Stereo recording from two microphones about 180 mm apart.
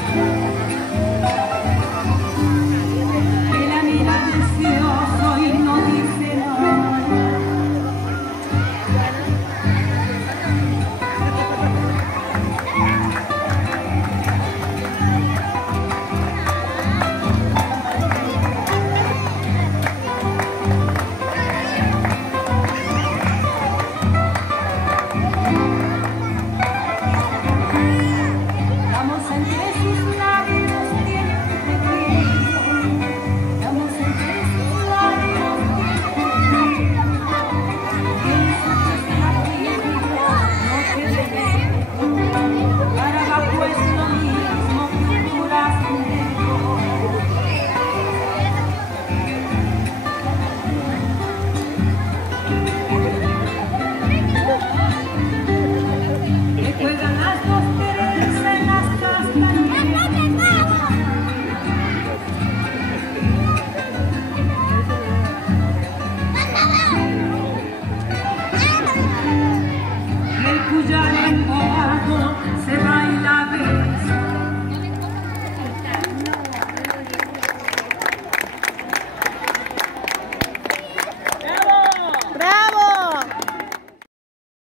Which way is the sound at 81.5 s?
70° right (ahead or behind).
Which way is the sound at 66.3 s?
30° left (ahead or behind).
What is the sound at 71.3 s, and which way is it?
Music, 10° right (ahead or behind).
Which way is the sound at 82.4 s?
15° right (ahead or behind).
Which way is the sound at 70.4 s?
10° right (ahead or behind).